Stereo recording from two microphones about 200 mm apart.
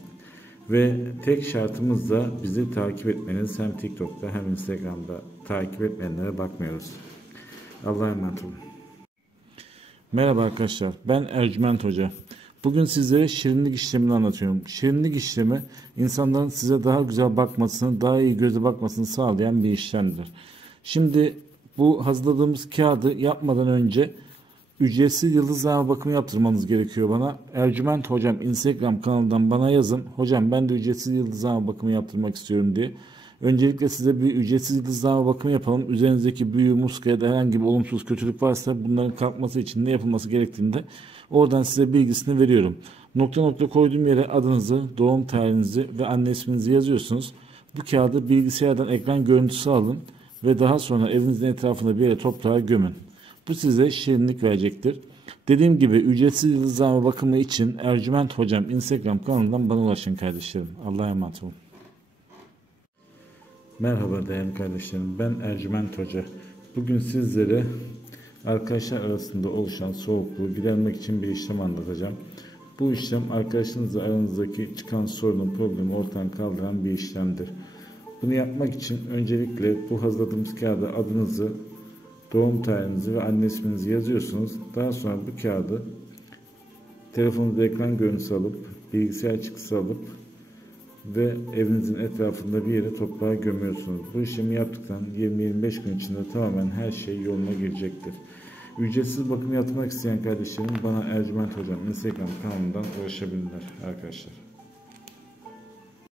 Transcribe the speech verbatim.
Ve tek şartımız da bizi takip etmeniz. Hem TikTok'ta hem Instagram'da takip etmeyenlere bakmıyoruz. Allah'a emanet olun. Merhaba arkadaşlar, ben Ercüment Hoca. Bugün sizlere şirinlik işlemini anlatıyorum. Şirinlik işlemi insanların size daha güzel bakmasını, daha iyi göze bakmasını sağlayan bir işlemdir. Şimdi bu hazırladığımız kağıdı yapmadan önce ücretsiz yıldızlama bakımı yaptırmanız gerekiyor bana. Ercüment Hocam Instagram kanalından bana yazın. Hocam ben de ücretsiz yıldızlama bakımı yaptırmak istiyorum diye. Öncelikle size bir ücretsiz yıldızlama bakımı yapalım. Üzerinizdeki büyü, muska ya da herhangi bir olumsuz kötülük varsa bunların kalkması için ne yapılması gerektiğini de oradan size bilgisini veriyorum. Nokta nokta koyduğum yere adınızı, doğum tarihinizi ve anne isminizi yazıyorsunuz. Bu kağıdı bilgisayardan ekran görüntüsü alın ve daha sonra evinizin etrafında bir yere toprağa gömün. Bu size şirinlik verecektir. Dediğim gibi ücretsiz yıldızlama bakımı için Ercüment Hocam Instagram kanalından bana ulaşın kardeşlerim. Allah'a emanet olun. Merhaba değerli kardeşlerim, ben Ercüment Hoca. Bugün sizlere arkadaşlar arasında oluşan soğukluğu gidermek için bir işlem anlatacağım. Bu işlem arkadaşınızla aranızdaki çıkan sorunun, problemi ortadan kaldıran bir işlemdir. Bunu yapmak için öncelikle bu hazırladığımız kağıda adınızı, doğum tarihinizi ve anne isminizi yazıyorsunuz. Daha sonra bu kağıdı telefonunuzda ekran görüntüsü alıp, bilgisayar çıktısı alıp ve evinizin etrafında bir yere toprağa gömüyorsunuz. Bu işlemi yaptıktan yirmi yirmi beş gün içinde tamamen her şey yoluna girecektir. Ücretsiz bakım yapmak isteyen kardeşlerim bana Ercüment Hocam Instagram kanalından ulaşabilirler arkadaşlar.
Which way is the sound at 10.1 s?
30° right (ahead or behind).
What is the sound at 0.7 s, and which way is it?
A man's voice, 10° left (ahead or behind).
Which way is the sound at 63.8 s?
10° left (ahead or behind).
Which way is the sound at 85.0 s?
15° left (ahead or behind).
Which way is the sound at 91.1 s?
15° left (ahead or behind).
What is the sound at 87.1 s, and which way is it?
A man's voice, 15° left (ahead or behind).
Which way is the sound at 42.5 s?
25° right (ahead or behind).